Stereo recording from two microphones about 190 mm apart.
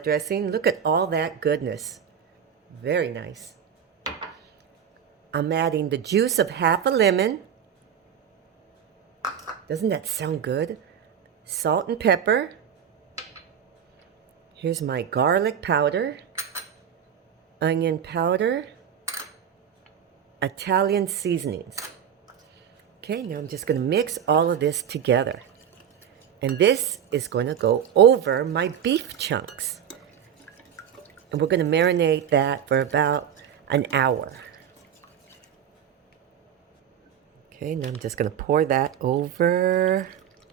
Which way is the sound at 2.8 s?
65° right (ahead or behind).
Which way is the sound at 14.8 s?
60° right (ahead or behind).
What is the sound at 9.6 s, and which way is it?
Speech, 60° right (ahead or behind).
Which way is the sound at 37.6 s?
45° right (ahead or behind).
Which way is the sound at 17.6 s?
60° right (ahead or behind).